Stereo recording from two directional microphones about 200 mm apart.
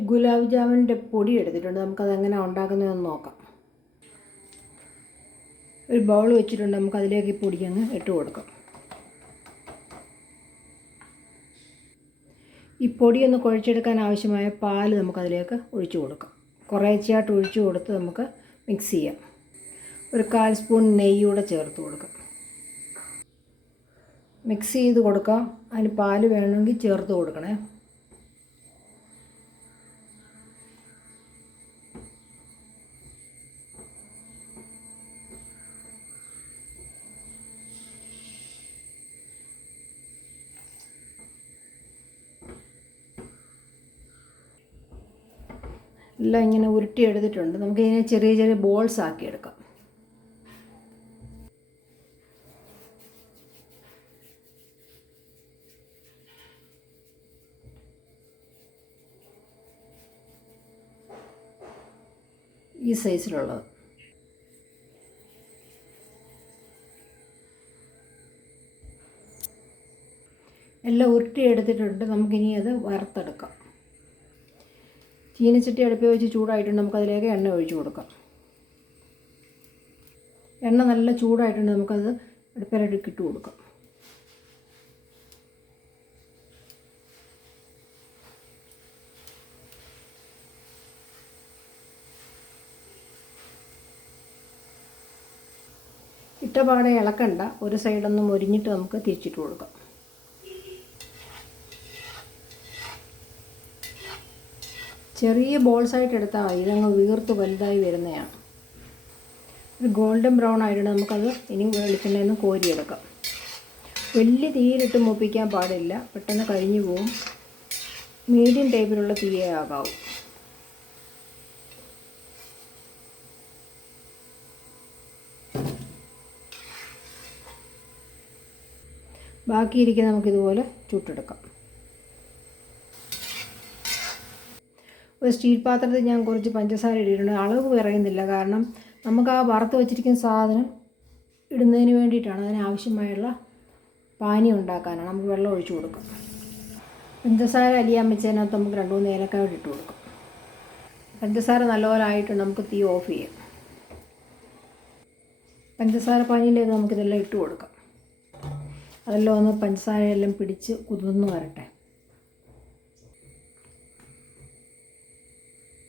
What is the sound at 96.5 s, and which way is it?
Dishes, 15° left (ahead or behind).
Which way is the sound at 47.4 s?
Centre (ahead or behind).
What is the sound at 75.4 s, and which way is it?
A woman's voice, 10° left (ahead or behind).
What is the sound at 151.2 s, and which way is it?
Speech, 5° left (ahead or behind).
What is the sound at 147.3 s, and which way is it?
A woman's voice, 10° left (ahead or behind).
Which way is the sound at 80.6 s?
10° left (ahead or behind).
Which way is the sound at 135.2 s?
5° left (ahead or behind).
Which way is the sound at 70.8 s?
5° left (ahead or behind).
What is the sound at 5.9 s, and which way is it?
Speech, 10° left (ahead or behind).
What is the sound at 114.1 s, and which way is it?
Dishes, 5° left (ahead or behind).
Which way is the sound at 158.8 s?
5° left (ahead or behind).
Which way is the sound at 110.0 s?
5° left (ahead or behind).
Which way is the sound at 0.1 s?
10° left (ahead or behind).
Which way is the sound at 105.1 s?
15° left (ahead or behind).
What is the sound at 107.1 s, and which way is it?
Speech, 20° left (ahead or behind).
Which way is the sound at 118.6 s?
5° left (ahead or behind).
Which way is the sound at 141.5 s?
5° left (ahead or behind).